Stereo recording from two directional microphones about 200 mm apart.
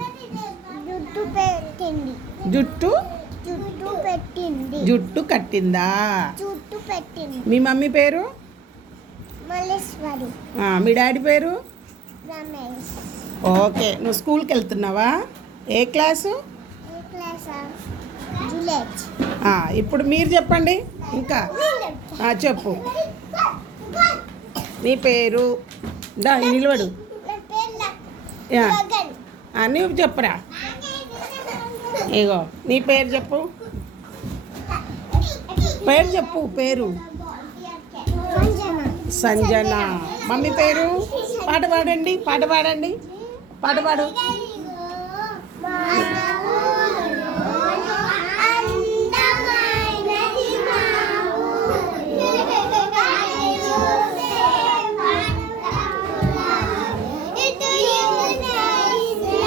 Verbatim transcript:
జుట్టు పెట్టింది. జుట్టు జుట్టు పెట్టింది. జుట్టు కట్టిందా? జుట్టు పెట్టింది. మీ మమ్మీ పేరు? మల్లేశ్వరి. మీ డాడీ పేరు? రమేష్. ఓకే, నువ్వు స్కూల్కి వెళ్తున్నావా? ఏ క్లాసు? ఇప్పుడు మీరు చెప్పండి. ఇంకా చెప్పు. నీ పేరు? దా నిలబడు. నువ్వు చెప్పురా. ఇగో నీ పేరు చెప్పు. పేరు చెప్పు. పేరు సంజన. మమ్మీ పేరు? పాట పాడండి. పాట పాడండి. పాట పాడు.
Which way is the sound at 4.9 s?
5° right (ahead or behind).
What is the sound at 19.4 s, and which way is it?
A woman's voice, 10° right (ahead or behind).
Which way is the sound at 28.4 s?
Centre (ahead or behind).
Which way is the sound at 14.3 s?
5° right (ahead or behind).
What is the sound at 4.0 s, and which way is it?
A child's voice, 10° left (ahead or behind).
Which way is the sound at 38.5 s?
20° left (ahead or behind).